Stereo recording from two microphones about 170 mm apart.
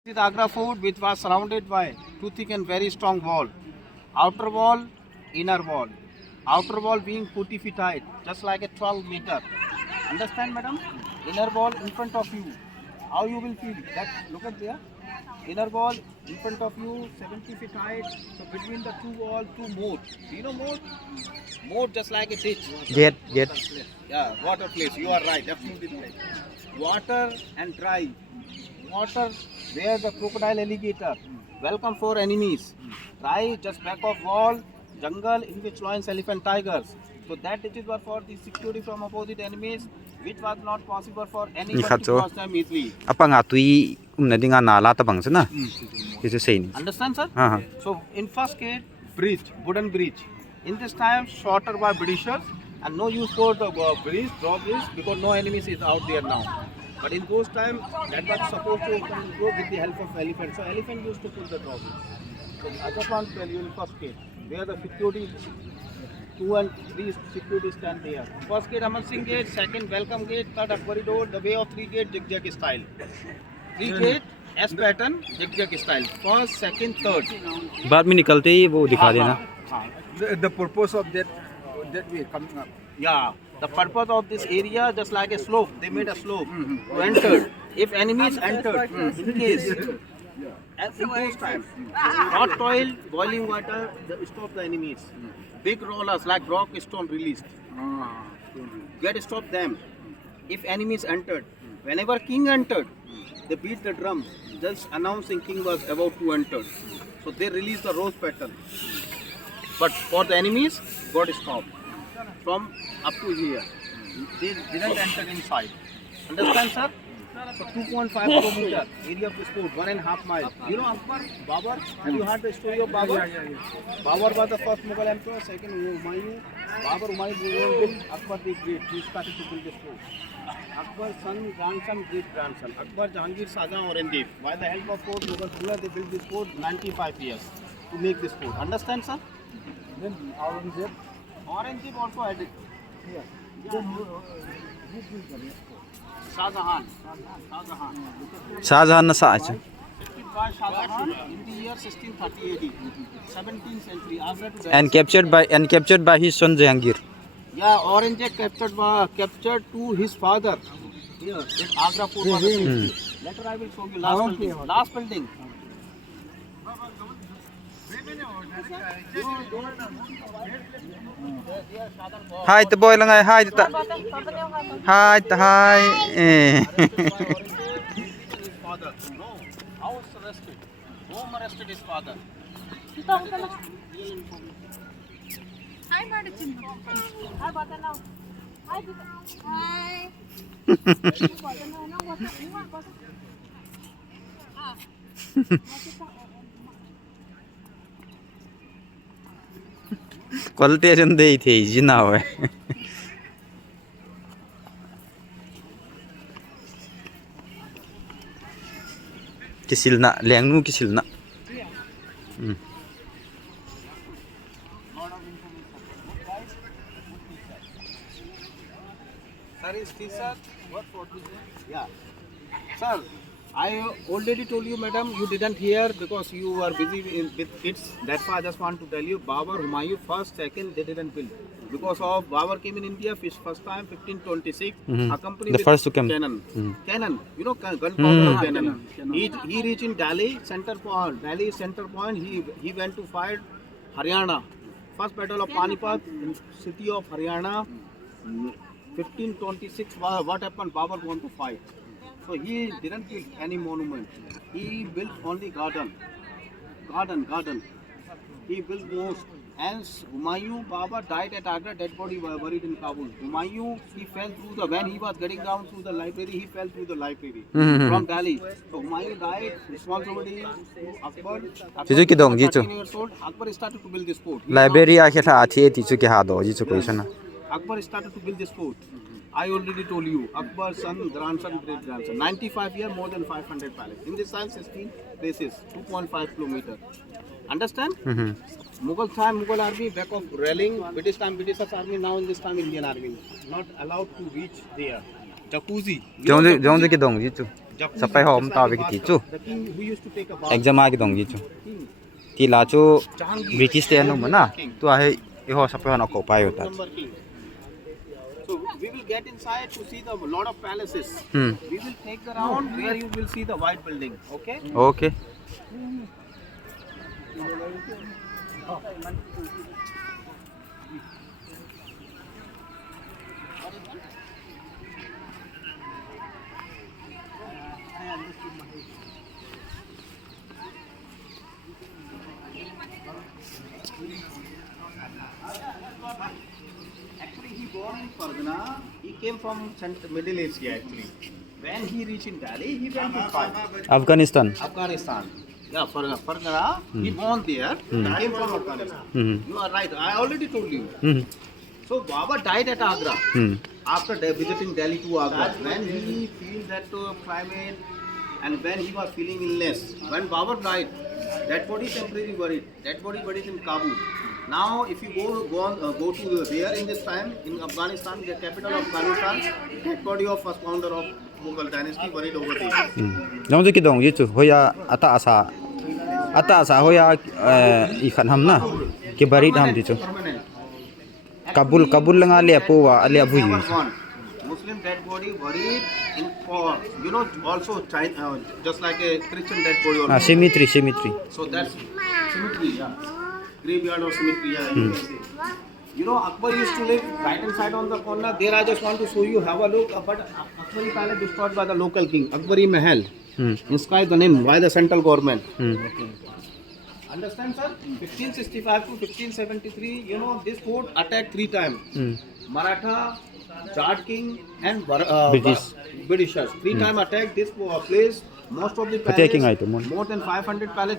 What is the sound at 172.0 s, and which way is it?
Speech, 5° left (ahead or behind).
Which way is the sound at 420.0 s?
5° left (ahead or behind).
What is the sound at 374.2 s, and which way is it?
A man's voice, 50° left (ahead or behind).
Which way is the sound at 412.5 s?
70° left (ahead or behind).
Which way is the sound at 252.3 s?
10° left (ahead or behind).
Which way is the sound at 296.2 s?
15° left (ahead or behind).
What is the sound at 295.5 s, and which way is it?
Speech, 65° left (ahead or behind).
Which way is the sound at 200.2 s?
20° left (ahead or behind).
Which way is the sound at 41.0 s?
15° left (ahead or behind).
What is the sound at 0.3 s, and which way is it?
A man's voice, 15° left (ahead or behind).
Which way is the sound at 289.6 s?
65° left (ahead or behind).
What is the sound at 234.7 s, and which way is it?
Speech, 35° left (ahead or behind).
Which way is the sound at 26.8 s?
70° left (ahead or behind).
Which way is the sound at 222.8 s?
10° left (ahead or behind).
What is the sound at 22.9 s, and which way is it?
A man's voice, 20° left (ahead or behind).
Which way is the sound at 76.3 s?
90° left.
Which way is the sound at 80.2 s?
5° right (ahead or behind).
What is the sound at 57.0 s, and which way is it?
Speech, 90° right.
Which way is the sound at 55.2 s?
70° right (ahead or behind).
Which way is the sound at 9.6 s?
55° left (ahead or behind).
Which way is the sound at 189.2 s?
25° left (ahead or behind).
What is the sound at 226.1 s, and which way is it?
Speech, 25° left (ahead or behind).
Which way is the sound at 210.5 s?
30° left (ahead or behind).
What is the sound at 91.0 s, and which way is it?
Speech, 35° left (ahead or behind).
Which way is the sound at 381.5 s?
60° left (ahead or behind).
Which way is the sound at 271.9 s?
25° left (ahead or behind).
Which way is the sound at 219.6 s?
20° left (ahead or behind).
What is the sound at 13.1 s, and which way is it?
Speech, 5° left (ahead or behind).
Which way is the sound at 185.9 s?
90° left.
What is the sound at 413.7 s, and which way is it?
Speech, 90° left.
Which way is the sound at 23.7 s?
80° left.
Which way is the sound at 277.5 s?
10° left (ahead or behind).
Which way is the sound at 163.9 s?
15° left (ahead or behind).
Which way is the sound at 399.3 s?
65° left (ahead or behind).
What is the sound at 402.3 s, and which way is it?
Speech, 70° right (ahead or behind).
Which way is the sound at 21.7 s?
80° left.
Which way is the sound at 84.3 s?
40° left (ahead or behind).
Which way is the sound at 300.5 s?
40° left (ahead or behind).